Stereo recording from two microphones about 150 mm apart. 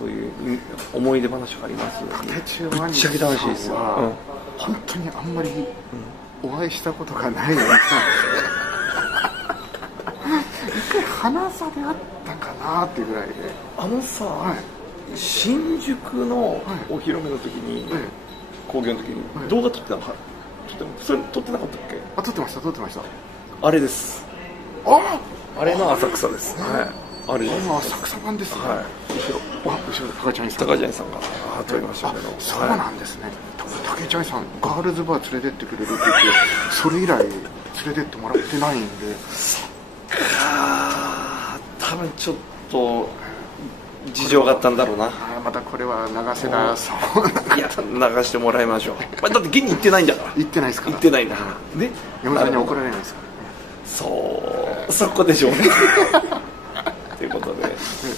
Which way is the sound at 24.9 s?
30° right (ahead or behind).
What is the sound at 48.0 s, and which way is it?
Speech, 10° left (ahead or behind).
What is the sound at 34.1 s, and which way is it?
A man's voice, 30° right (ahead or behind).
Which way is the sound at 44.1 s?
10° left (ahead or behind).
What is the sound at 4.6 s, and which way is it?
Speech, 30° right (ahead or behind).